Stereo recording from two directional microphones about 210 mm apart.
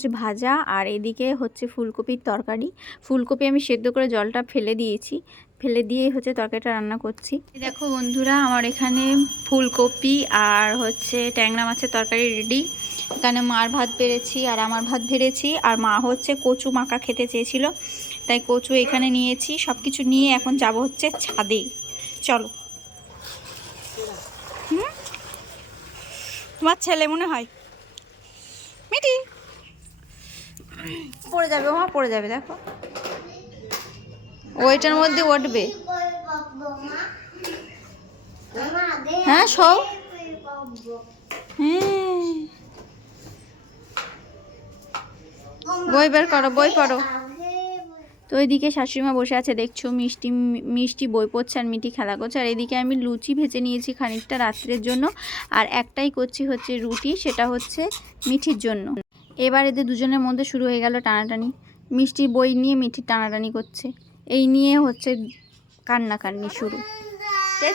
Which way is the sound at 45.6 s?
5° right (ahead or behind).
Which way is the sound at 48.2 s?
5° left (ahead or behind).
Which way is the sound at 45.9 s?
Centre (ahead or behind).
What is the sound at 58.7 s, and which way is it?
Speech, 5° left (ahead or behind).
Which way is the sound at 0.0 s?
10° left (ahead or behind).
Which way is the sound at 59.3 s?
20° left (ahead or behind).